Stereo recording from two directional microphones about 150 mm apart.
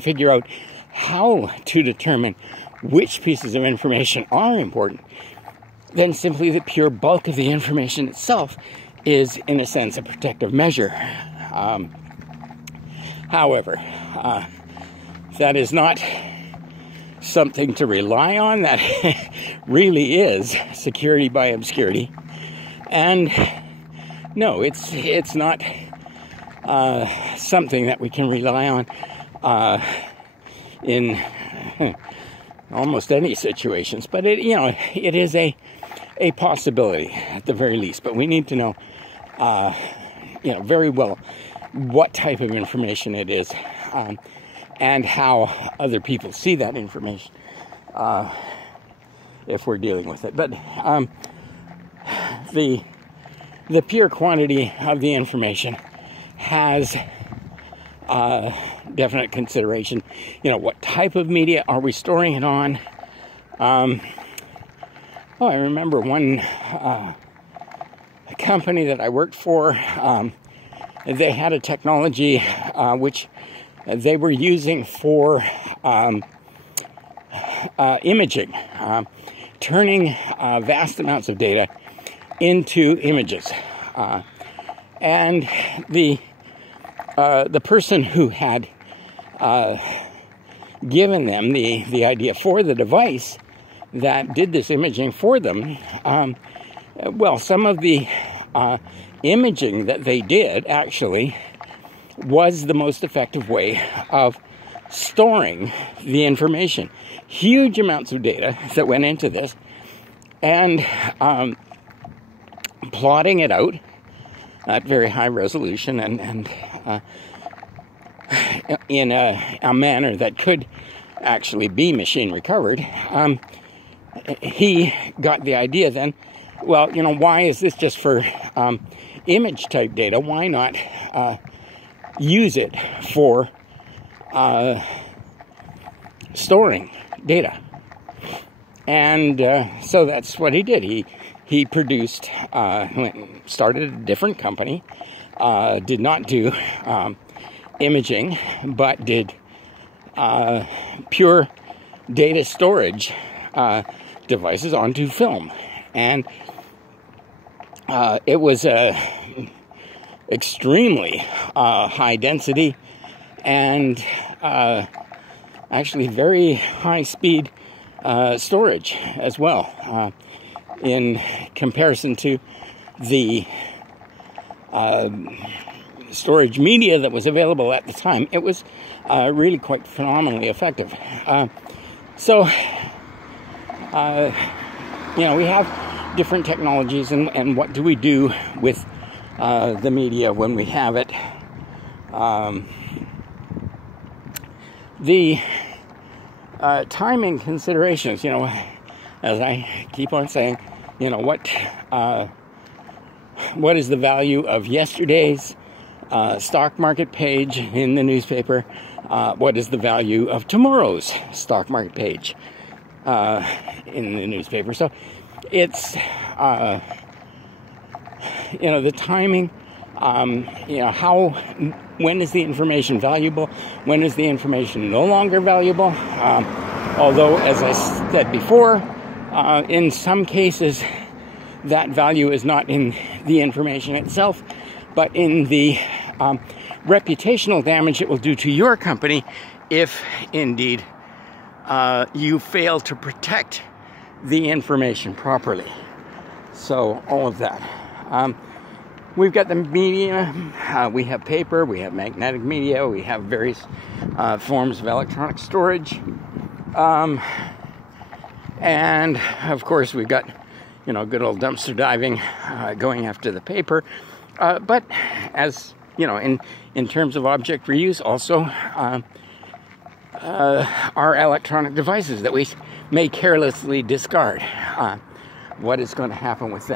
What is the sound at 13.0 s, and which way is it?
Speech, 45° right (ahead or behind).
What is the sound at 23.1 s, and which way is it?
Speech, 45° right (ahead or behind).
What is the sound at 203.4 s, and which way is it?
Speech, 45° right (ahead or behind).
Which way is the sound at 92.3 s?
45° right (ahead or behind).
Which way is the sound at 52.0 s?
35° right (ahead or behind).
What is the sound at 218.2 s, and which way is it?
Speech, 45° right (ahead or behind).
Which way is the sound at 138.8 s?
45° right (ahead or behind).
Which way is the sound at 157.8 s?
40° right (ahead or behind).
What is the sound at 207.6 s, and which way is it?
Speech, 40° right (ahead or behind).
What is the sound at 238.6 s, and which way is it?
Speech, 20° right (ahead or behind).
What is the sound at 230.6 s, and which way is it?
Speech, 40° right (ahead or behind).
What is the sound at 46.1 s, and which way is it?
Speech, 45° right (ahead or behind).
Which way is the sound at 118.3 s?
40° right (ahead or behind).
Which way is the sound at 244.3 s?
35° right (ahead or behind).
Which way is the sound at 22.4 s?
45° right (ahead or behind).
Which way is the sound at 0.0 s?
50° right (ahead or behind).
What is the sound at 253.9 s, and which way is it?
Speech, 25° right (ahead or behind).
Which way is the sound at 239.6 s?
10° left (ahead or behind).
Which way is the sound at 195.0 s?
45° right (ahead or behind).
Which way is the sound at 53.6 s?
40° right (ahead or behind).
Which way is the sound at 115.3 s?
40° right (ahead or behind).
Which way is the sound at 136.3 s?
50° right (ahead or behind).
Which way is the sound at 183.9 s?
45° right (ahead or behind).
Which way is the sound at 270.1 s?
30° right (ahead or behind).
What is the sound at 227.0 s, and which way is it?
Speech, 50° right (ahead or behind).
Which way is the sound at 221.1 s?
50° right (ahead or behind).